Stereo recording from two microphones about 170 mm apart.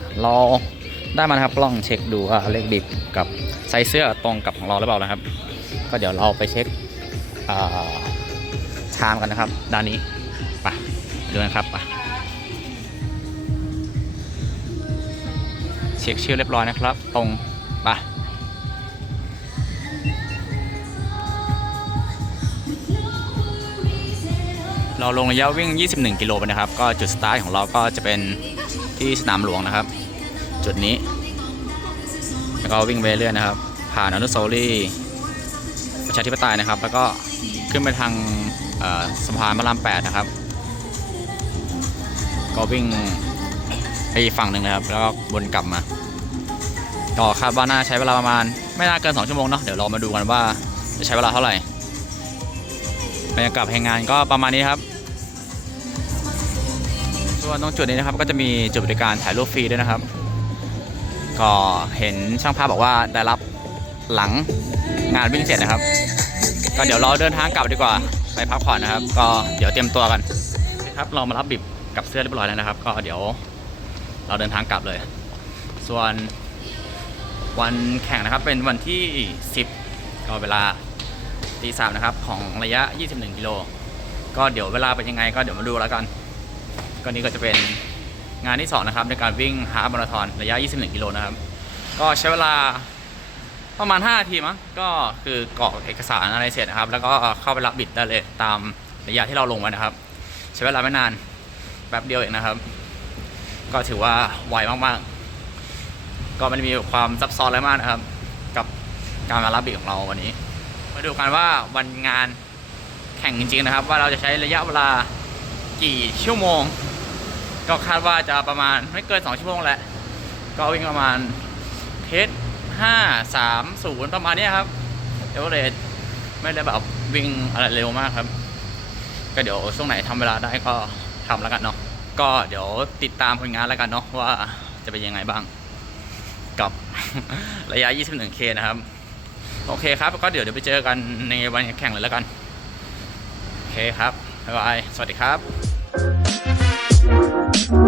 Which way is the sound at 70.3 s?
20° right (ahead or behind).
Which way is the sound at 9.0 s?
15° right (ahead or behind).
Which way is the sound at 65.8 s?
75° right (ahead or behind).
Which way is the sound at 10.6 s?
10° right (ahead or behind).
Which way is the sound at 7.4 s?
20° right (ahead or behind).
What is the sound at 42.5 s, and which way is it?
Speech, 5° left (ahead or behind).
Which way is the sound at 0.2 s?
15° right (ahead or behind).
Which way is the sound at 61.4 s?
5° right (ahead or behind).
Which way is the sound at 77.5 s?
10° left (ahead or behind).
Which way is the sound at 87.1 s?
10° left (ahead or behind).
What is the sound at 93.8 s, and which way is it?
Speech, 5° left (ahead or behind).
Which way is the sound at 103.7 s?
10° left (ahead or behind).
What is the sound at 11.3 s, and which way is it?
Speech, 5° right (ahead or behind).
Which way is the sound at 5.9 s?
25° right (ahead or behind).